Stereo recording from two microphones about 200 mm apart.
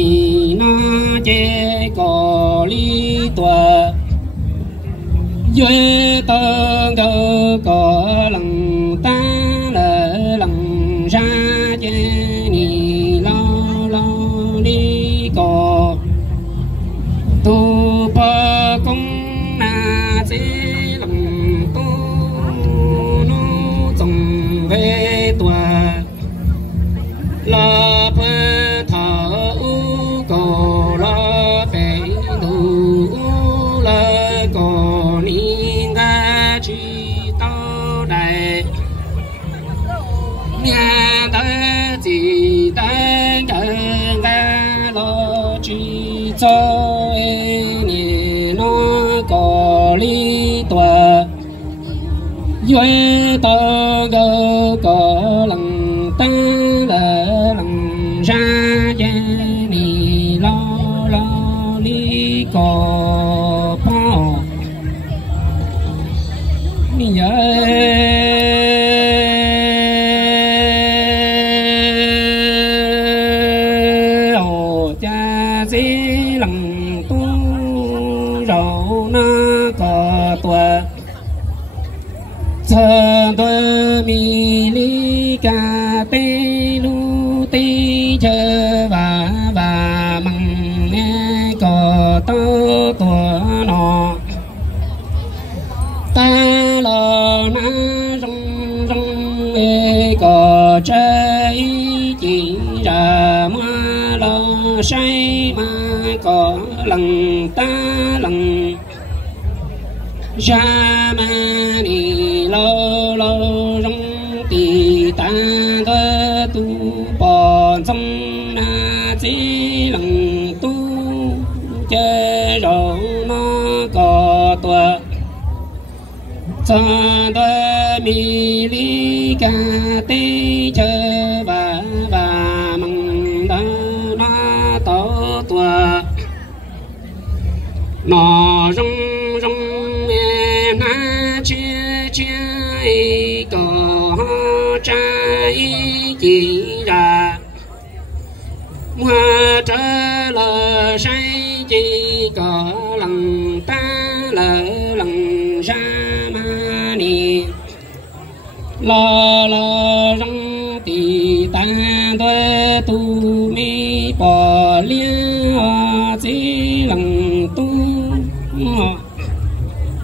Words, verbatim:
na che có lý tòa duy tân cơ có lần ta lỡ lần ra che ni lo lo đi có tu bơ công na che lần tu nó dòng về tòa lo phơ thở u cổ lo phê đủ lơ cổ nín ra chi tao đại nhà ta chỉ ta cần ra lo chi cho ni nó có lý tòa duy tao gơ có lần ta lỡ lần ra che ni lo lo lý có po ni nhớ hồ cha dĩ lần tu rau na có tòa chờ tôi mi lý cà tê lu tê chờ và và măng nghe có tơ tua nọ ta lo na rong rong e có trái chỉ ra mà lo say mà có lần ta lần ra mà đi lo lo rong tì ta cơ tu bò sông na chỉ lần tu chơi rồi nó có tua cho tôi mi lý cà tê chơi và và măng đó nó to tua nó rong rong em na chia chia có trái chỉ ra hoa trở lờ say chỉ có lần ta lỡ lần ra mà ni lo lo rong tì ta tuê tu mi bỏ lia chỉ lần tu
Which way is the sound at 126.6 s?
30° right (ahead or behind).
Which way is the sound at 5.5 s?
30° right (ahead or behind).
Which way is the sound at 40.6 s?
50° right (ahead or behind).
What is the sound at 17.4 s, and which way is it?
Music, 35° right (ahead or behind).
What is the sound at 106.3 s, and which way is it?
Music, 35° right (ahead or behind).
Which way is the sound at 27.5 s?
55° right (ahead or behind).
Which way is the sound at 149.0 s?
50° right (ahead or behind).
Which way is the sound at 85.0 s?
10° right (ahead or behind).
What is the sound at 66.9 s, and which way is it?
Music, 10° left (ahead or behind).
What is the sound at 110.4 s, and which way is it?
Music, 35° right (ahead or behind).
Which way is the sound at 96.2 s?
20° right (ahead or behind).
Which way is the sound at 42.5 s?
45° right (ahead or behind).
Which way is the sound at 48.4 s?
25° right (ahead or behind).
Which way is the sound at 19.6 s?
50° right (ahead or behind).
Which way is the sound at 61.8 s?
10° left (ahead or behind).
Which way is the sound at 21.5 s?
55° right (ahead or behind).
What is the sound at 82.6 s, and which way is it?
Music, 15° right (ahead or behind).